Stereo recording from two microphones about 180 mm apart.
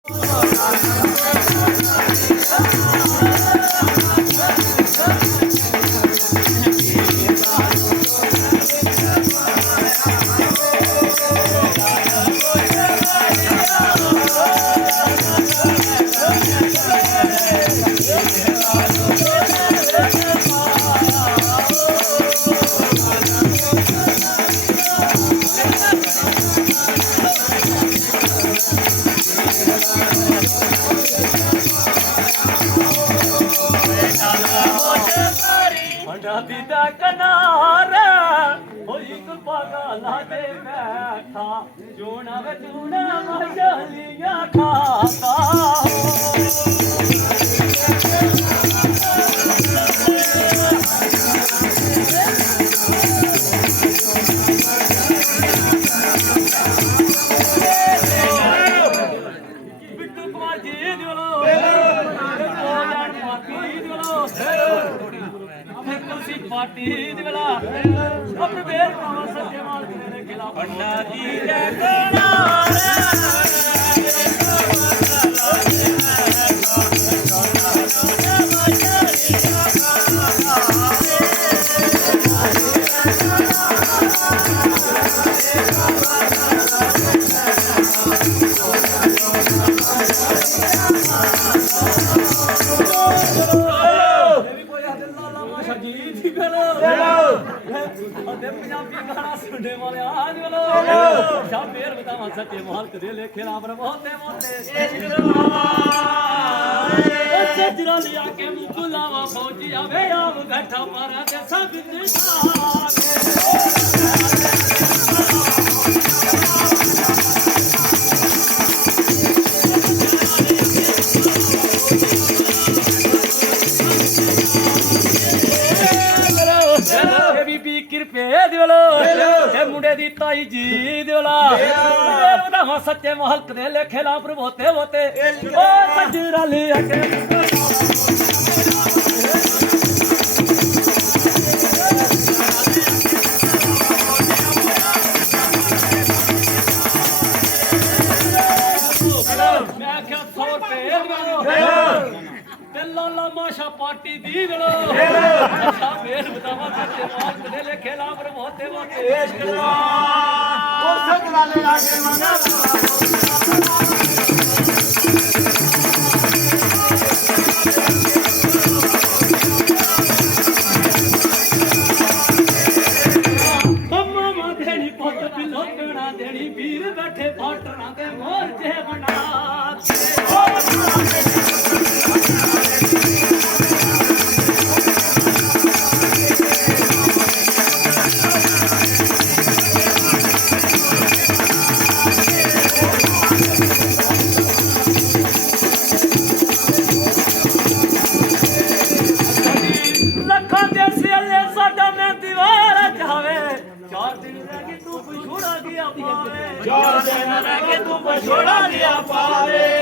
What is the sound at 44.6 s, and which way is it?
Music, 15° left (ahead or behind).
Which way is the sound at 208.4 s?
10° left (ahead or behind).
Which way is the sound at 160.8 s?
5° left (ahead or behind).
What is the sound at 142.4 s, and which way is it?
Music, 15° left (ahead or behind).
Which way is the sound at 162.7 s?
5° left (ahead or behind).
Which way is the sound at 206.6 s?
15° left (ahead or behind).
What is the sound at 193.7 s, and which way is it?
Music, 10° left (ahead or behind).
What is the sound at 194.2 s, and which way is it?
Music, 25° left (ahead or behind).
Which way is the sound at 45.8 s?
35° left (ahead or behind).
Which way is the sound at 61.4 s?
50° left (ahead or behind).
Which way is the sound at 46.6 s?
40° left (ahead or behind).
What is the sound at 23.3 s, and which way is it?
Music, 35° left (ahead or behind).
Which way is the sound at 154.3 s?
10° left (ahead or behind).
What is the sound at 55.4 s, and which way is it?
Music, 45° left (ahead or behind).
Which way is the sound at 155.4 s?
Centre (ahead or behind).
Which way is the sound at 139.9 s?
35° left (ahead or behind).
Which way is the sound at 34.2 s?
5° left (ahead or behind).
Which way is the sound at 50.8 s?
50° left (ahead or behind).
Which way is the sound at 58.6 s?
55° left (ahead or behind).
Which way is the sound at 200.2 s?
20° right (ahead or behind).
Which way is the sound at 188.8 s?
Centre (ahead or behind).